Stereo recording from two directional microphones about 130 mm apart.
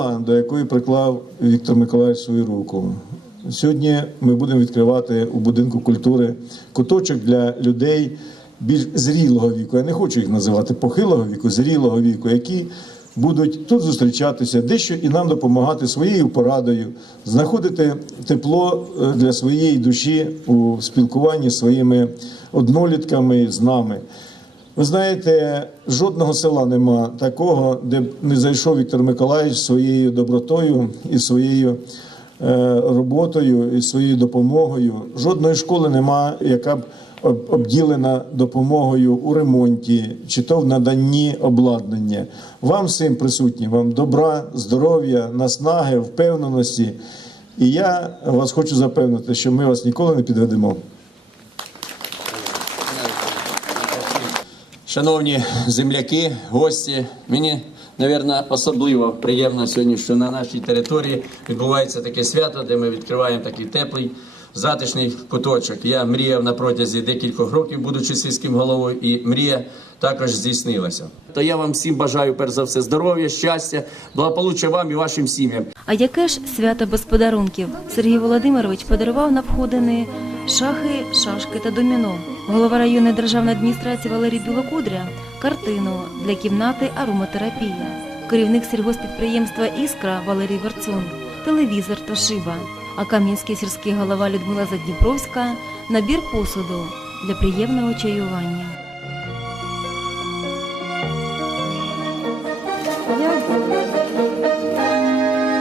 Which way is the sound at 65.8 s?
25° left (ahead or behind).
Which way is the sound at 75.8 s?
Centre (ahead or behind).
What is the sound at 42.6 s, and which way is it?
A man's voice, 35° left (ahead or behind).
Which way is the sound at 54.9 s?
35° left (ahead or behind).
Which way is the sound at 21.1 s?
35° left (ahead or behind).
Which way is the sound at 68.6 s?
20° right (ahead or behind).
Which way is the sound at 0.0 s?
35° left (ahead or behind).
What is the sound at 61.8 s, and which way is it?
A man's voice, 25° left (ahead or behind).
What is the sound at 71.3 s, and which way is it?
A man's voice, 25° right (ahead or behind).